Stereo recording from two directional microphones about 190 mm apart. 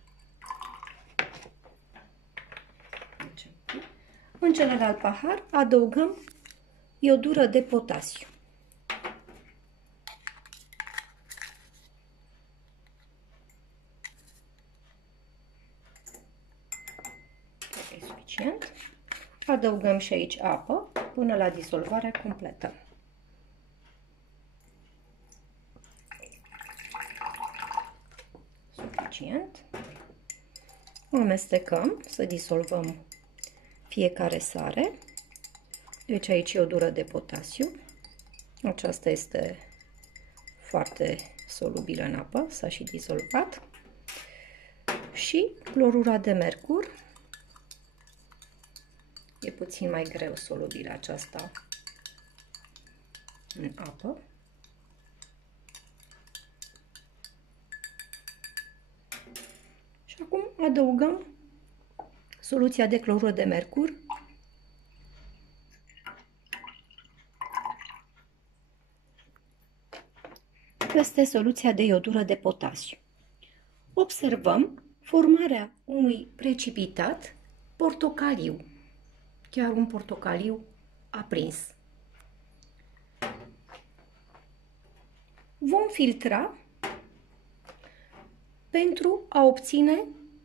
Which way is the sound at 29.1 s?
55° right (ahead or behind).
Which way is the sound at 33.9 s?
45° right (ahead or behind).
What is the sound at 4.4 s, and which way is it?
Speech, 50° right (ahead or behind).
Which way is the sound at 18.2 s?
50° right (ahead or behind).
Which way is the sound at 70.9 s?
45° right (ahead or behind).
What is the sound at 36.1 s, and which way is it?
Speech, 45° right (ahead or behind).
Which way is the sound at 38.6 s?
50° right (ahead or behind).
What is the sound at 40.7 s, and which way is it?
Speech, 50° right (ahead or behind).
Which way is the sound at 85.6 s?
50° right (ahead or behind).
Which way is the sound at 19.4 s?
50° right (ahead or behind).